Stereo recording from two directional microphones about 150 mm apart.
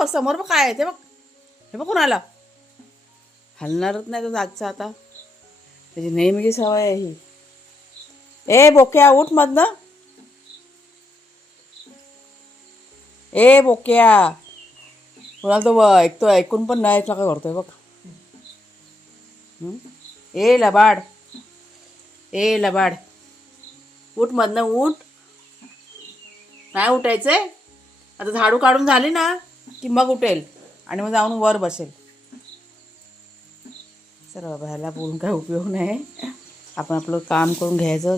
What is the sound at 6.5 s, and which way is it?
Speech, 20° left (ahead or behind).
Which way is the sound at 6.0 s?
5° left (ahead or behind).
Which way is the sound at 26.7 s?
10° right (ahead or behind).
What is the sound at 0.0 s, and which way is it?
Speech, 5° right (ahead or behind).